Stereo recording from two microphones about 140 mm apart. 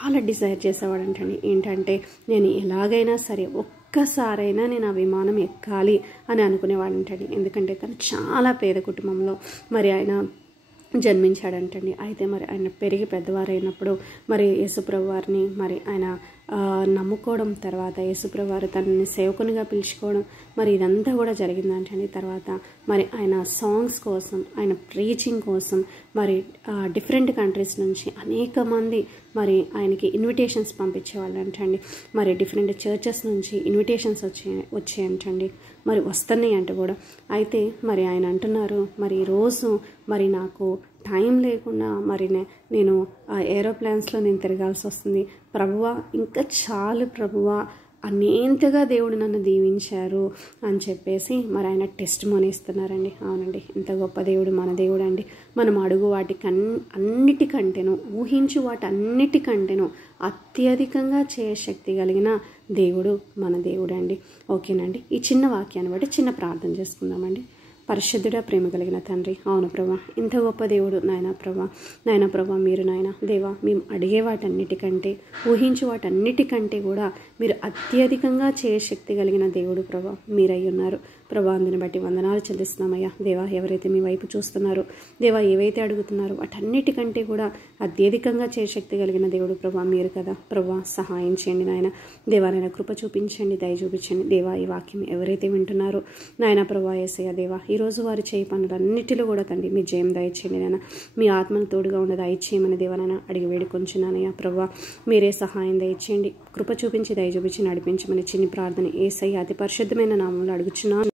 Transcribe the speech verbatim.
చాలా డిజైర్ చేసేవాడంటండి. ఏంటంటే నేను ఎలాగైనా సరే ఒక్కసారైనా నేను ఆ విమానం ఎక్కాలి అని అనుకునేవాడంటండి. ఎందుకంటే తను చాలా పేద కుటుంబంలో మరి ఆయన జన్మించాడంటండి. అయితే మరి ఆయన పెరిగి పెద్దవారైనప్పుడు మరి యేసుప్రభు వారిని మరి ఆయన నమ్ముకోవడం, తర్వాత యేసుప్రభు వారు తనని సేవకునిగా పిలుచుకోవడం, మరి ఇదంతా కూడా జరిగిందంటండి. తర్వాత మరి ఆయన సాంగ్స్ కోసం, ఆయన ప్రీచింగ్ కోసం మరి డిఫరెంట్ కంట్రీస్ నుంచి అనేక మంది మరి ఆయనకి ఇన్విటేషన్స్ పంపించేవాళ్ళు అంటండి. మరి డిఫరెంట్ చర్చెస్ నుంచి ఇన్విటేషన్స్ వచ్చే వచ్చాయంటండి మరి వస్తున్నాయి అంట కూడా. అయితే మరి ఆయన అంటున్నారు, మరి ఈరోజు మరి నాకు టైం లేకుండా మరి నేను ఏరోప్లేన్స్లో నేను తిరగాల్సి వస్తుంది ప్రభువా, ఇంకా చాలు ప్రభువా, అనేంతగా దేవుడు నన్ను దీవించారు అని చెప్పేసి మరి ఆయన టెస్ట్ మనీ ఇస్తున్నారండి. అవునండి, ఎంత గొప్ప దేవుడు మన దేవుడు అండి. మనం అడుగు వాటికి అన్ అన్నిటికంటేనూ ఊహించు వాటి అన్నిటికంటేనూ అత్యధికంగా చేయశక్తి కలిగిన దేవుడు మన దేవుడు అండి. ఓకేనండి, ఈ చిన్న వాక్యాన్ని బట్టి చిన్న ప్రార్థన చేసుకుందామండి. పరిశుద్ధుడా, ప్రేమ కలిగిన తండ్రి, అవును ప్రభా, ఇంత గొప్ప దేవుడు నాయన ప్రభా, నాయన ప్రభా మీరు నాయన దేవా, మేము అడిగే వాటన్నిటికంటే ఊహించే వాటన్నిటికంటే కూడా మీరు అత్యధికంగా చేయశక్తి కలిగిన దేవుడు ప్రభా మీరై ఉన్నారు ప్రభా. అందుని బట్టి వందనాలు చెల్లిస్తున్నామయ్యా దేవా. ఎవరైతే మీ వైపు చూస్తున్నారో దేవా, ఏవైతే అడుగుతున్నారో వాటన్నిటికంటే కూడా అత్యధికంగా చేయశక్తి కలిగిన దేవుడు ప్రభా మీరు కదా ప్రభా. సహాయం చేయండి నాయన దేవా, నాయన కృప చూపించండి, దయ చూపించండి దేవా. ఈ వాక్యం ఎవరైతే వింటున్నారో నాయన ప్రభా యేసయ్య దేవా, ఈరోజు వారు చేయ పనులన్నిటిలో కూడా తండ్రి మీ జయం దయచేయండి నాయన. మీ ఆత్మను తోడుగా ఉన్న దయచేయమని దేవానైనా అడిగి వేడుకొంచున్నానయ్యా ప్రభా. మీరే సహాయం దయచేయండి, కృప చూపించి దయ చూపించి నడిపించమని చిన్ని ప్రార్థన యేసయ్య అతి పరిశుద్ధమైన నామంలో అడుగుచున్నాను.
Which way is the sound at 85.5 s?
45° left (ahead or behind).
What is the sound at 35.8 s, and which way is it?
A woman's voice, 10° right (ahead or behind).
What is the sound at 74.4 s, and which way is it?
A woman's voice, 50° left (ahead or behind).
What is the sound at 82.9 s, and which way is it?
A woman's voice, 50° left (ahead or behind).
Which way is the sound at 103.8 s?
15° right (ahead or behind).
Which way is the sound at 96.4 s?
10° right (ahead or behind).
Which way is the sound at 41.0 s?
10° right (ahead or behind).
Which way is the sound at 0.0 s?
10° right (ahead or behind).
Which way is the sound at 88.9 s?
10° right (ahead or behind).